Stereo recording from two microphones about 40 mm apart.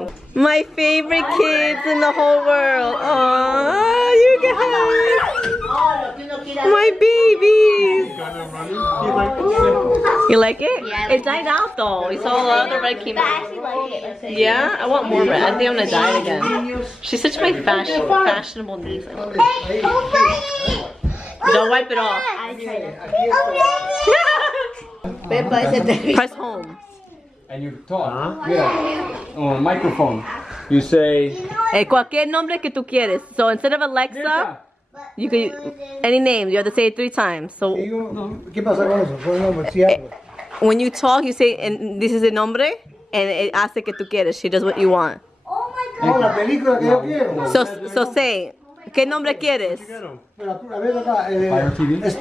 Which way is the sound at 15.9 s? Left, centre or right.
Centre.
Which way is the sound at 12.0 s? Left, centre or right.
Centre.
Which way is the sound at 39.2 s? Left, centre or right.
Centre.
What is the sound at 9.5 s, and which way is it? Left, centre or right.
Speech, centre.